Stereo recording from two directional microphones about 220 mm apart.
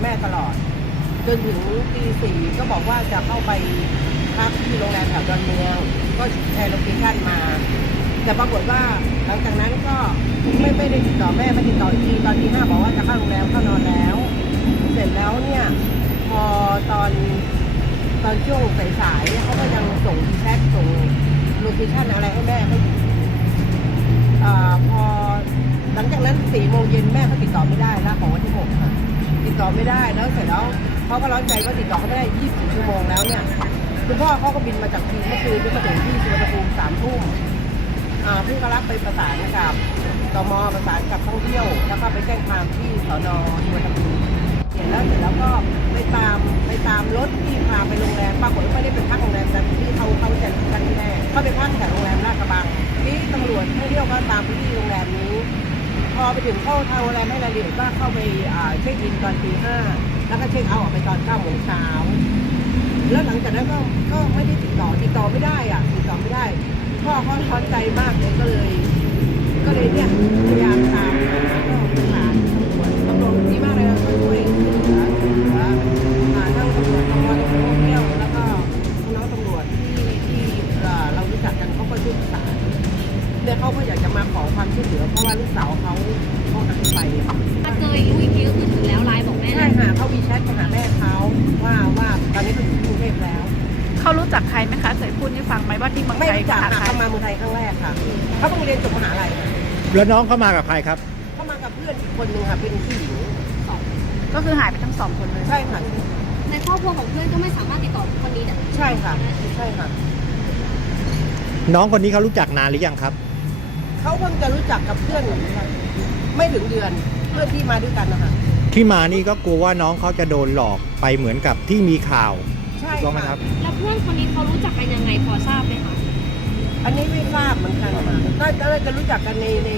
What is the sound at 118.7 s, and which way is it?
Speech, 25° right (ahead or behind).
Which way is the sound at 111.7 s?
35° right (ahead or behind).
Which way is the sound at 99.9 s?
35° right (ahead or behind).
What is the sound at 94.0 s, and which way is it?
Vehicle, 10° left (ahead or behind).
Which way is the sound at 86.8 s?
Centre (ahead or behind).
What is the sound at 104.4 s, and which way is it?
Speech, 15° left (ahead or behind).